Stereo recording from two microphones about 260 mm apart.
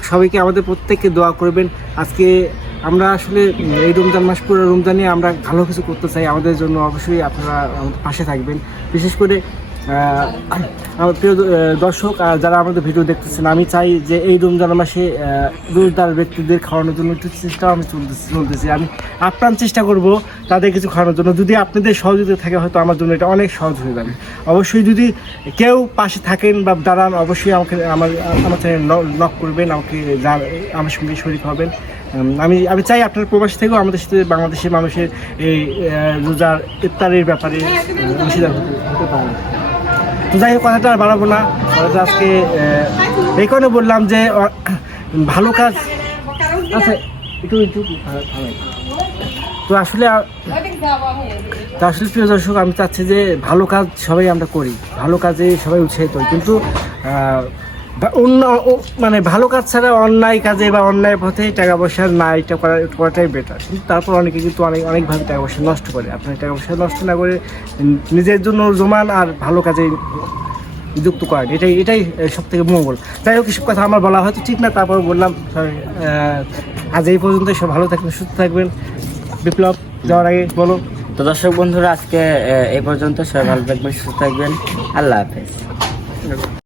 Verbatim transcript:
সবাইকে আমাদের প্রত্যেককে দোয়া করবেন। আজকে আমরা আসলে এই রমজান মাস পুরো রমজানে আমরা ভালো কিছু করতে চাই, আমাদের জন্য অবশ্যই আপনারা আমাদের পাশে থাকবেন। বিশেষ করে আমার প্রিয় দর্শক যারা আমাদের ভিডিও দেখতেছেন, আমি চাই যে এই রমজান মাসে রোজদার ব্যক্তিদের খাওয়ানোর জন্য একটু চেষ্টাও আমি চলতেছি চলতেছি আমি আপ্রাণ চেষ্টা করব তাদের কিছু খাওয়ানোর জন্য। যদি আপনাদের সহযোগিতা থাকে হয়তো আমার জন্য এটা অনেক সহজ হয়ে যাবে। অবশ্যই যদি কেউ পাশে থাকেন বা দাঁড়ান, অবশ্যই আমাকে আমার আমার চ্যানেল নক করবেন, আমাকে আমার সঙ্গে শরীক হবেন। আমি আমি চাই আপনার প্রবাসী থেকেও আমাদের সাথে বাংলাদেশের মানুষের এই রোজার ইফতারের ব্যাপারে অংশীদার হতে পারে। তো যাই হোক, কথাটা আর বাড়াবো না। আজকে এই কারণে বললাম যে ভালো কাজ আচ্ছা একটু একটু তো আসলে তো আসলে প্রিয় দর্শক, আমি চাচ্ছি যে ভালো কাজ সবাই আমরা করি, ভালো কাজে সবাই উৎসাহিত হই, কিন্তু অন্য মানে ভালো কাজ ছাড়া অন্যায় কাজে বা অন্যায় পথে টাকা পয়সা না এটা করা করাটাই বেটার। কিন্তু তারপর অনেকে কিন্তু অনেক অনেকভাবে টাকা পয়সা নষ্ট করে। আপনার টাকা পয়সা নষ্ট না করে নিজের জন্য জমান আর ভালো কাজে যুক্ত করেন, এটাই এটাই সব থেকে মঙ্গল। যাই হোক, এসব কথা আমার বলা হয়তো ঠিক না, তারপর বললাম। আজ এই পর্যন্ত সব ভালো থাকবেন, সুস্থ থাকবেন। বিপ্লব, যাওয়ার আগে বলো। তো দর্শক বন্ধুরা, আজকে এই পর্যন্ত সবাই ভালো থাকবেন, সুস্থ থাকবেন। আল্লাহ হাফেজ।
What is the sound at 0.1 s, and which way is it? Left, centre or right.
A man's voice, centre.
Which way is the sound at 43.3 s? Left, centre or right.
Centre.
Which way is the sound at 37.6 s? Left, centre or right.
Left.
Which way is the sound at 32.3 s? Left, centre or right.
Centre.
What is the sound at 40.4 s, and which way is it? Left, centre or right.
Speech, centre.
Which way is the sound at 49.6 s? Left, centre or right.
Centre.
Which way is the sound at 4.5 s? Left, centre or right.
Centre.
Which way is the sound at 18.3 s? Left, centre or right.
Centre.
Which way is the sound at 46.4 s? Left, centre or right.
Left.